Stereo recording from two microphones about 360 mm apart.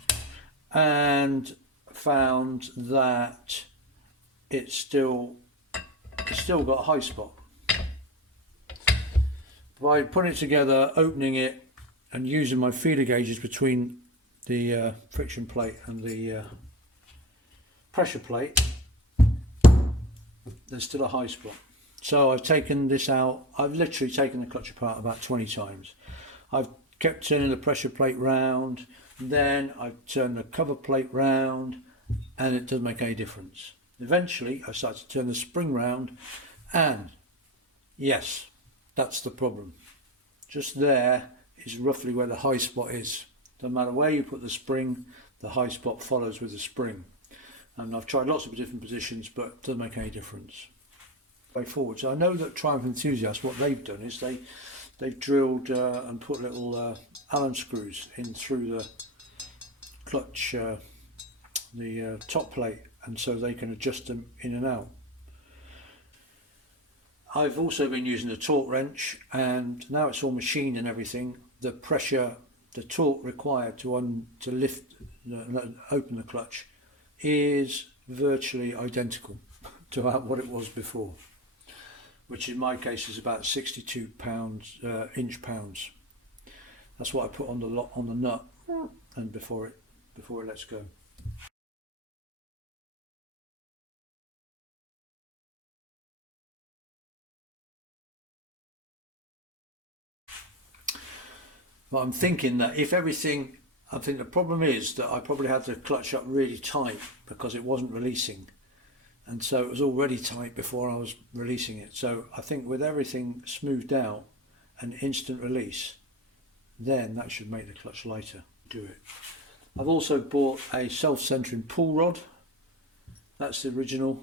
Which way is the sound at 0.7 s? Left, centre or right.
Centre.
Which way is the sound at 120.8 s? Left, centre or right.
Centre.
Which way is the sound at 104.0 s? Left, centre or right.
Right.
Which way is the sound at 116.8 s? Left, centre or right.
Centre.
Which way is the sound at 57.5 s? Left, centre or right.
Centre.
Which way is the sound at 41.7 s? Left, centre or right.
Right.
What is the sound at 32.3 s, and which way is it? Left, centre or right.
Speech, centre.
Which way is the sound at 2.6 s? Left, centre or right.
Centre.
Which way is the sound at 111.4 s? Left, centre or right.
Centre.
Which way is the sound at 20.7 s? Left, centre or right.
Centre.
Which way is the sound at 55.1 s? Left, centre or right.
Centre.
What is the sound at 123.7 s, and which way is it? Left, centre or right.
Speech, centre.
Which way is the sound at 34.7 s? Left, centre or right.
Centre.